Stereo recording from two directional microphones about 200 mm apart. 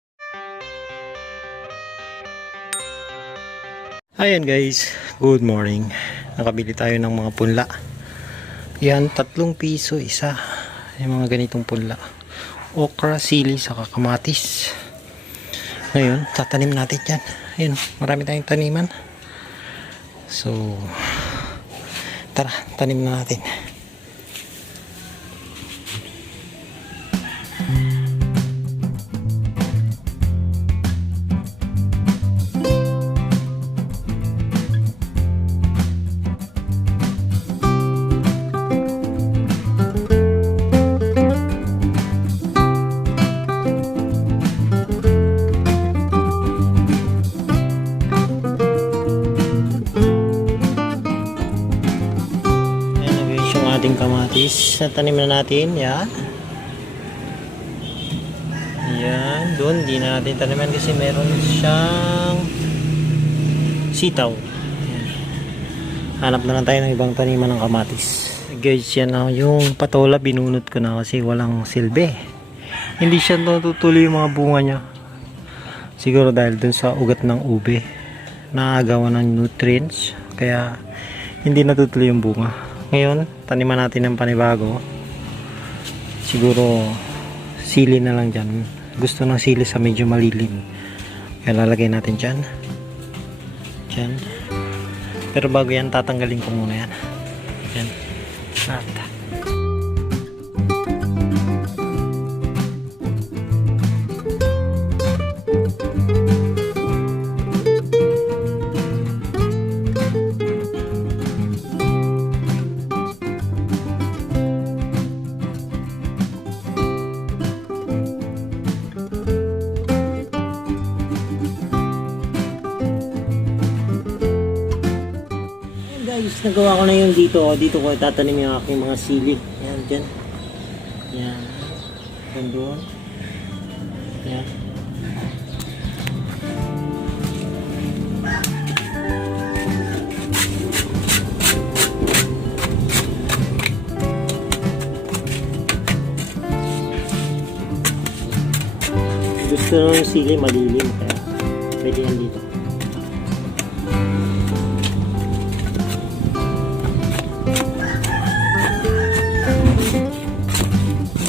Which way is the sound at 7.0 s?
5° left (ahead or behind).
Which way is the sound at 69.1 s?
10° left (ahead or behind).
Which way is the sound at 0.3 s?
Centre (ahead or behind).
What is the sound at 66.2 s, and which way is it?
A man's voice, 5° right (ahead or behind).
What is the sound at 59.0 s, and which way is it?
Vehicle, centre (ahead or behind).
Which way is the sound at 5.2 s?
10° left (ahead or behind).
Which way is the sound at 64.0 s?
5° left (ahead or behind).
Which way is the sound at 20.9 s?
5° right (ahead or behind).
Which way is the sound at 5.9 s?
40° left (ahead or behind).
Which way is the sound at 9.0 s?
10° left (ahead or behind).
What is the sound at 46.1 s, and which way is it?
Music, centre (ahead or behind).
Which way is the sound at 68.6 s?
Centre (ahead or behind).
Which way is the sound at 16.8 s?
5° right (ahead or behind).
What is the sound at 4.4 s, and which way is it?
Speech, 45° left (ahead or behind).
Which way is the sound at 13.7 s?
10° left (ahead or behind).